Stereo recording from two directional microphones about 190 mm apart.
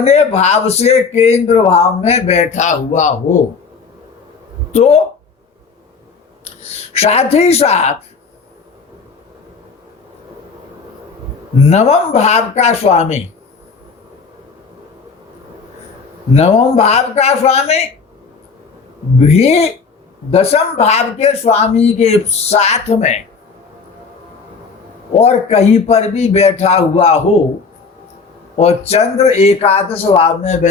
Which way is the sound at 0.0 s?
35° left (ahead or behind).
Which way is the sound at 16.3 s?
35° left (ahead or behind).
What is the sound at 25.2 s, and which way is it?
Speech, 35° left (ahead or behind).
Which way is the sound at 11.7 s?
35° left (ahead or behind).